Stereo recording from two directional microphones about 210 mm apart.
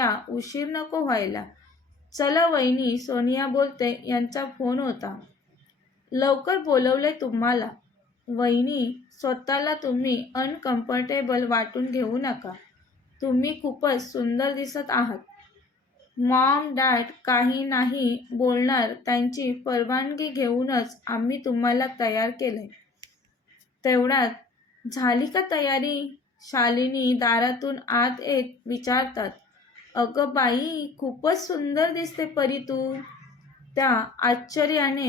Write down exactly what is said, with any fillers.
उशीर नको व्हायला. चला वहिनी, सोनिया बोलते. यांचा फोन होता. लवकर बोलवले तुम्हाला. वहिनी, स्वतःला तुम्ही अनकम्फर्टेबल वाटून घेऊ नका. तुम्ही खूपच सुंदर दिसत आहात. मॉम डॅड काही नाही बोलणार. त्यांची परवानगी घेऊनच आम्ही तुम्हाला तयार केलंय. तेवढ्यात झाली का तयारी? शालिनी दारातून आत येत विचारतात. अगं बाई, खूपच सुंदर दिसते परी तू. त्या आश्चर्याने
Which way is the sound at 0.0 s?
15° left (ahead or behind).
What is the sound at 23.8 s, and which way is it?
A woman's voice, 15° left (ahead or behind).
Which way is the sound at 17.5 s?
15° left (ahead or behind).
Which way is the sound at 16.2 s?
15° left (ahead or behind).